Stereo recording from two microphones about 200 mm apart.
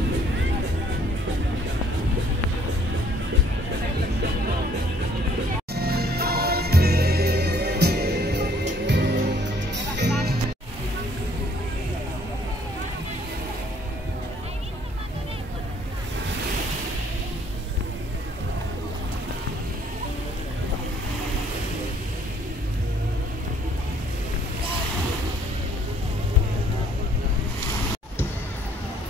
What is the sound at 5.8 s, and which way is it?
Music, 50° right (ahead or behind).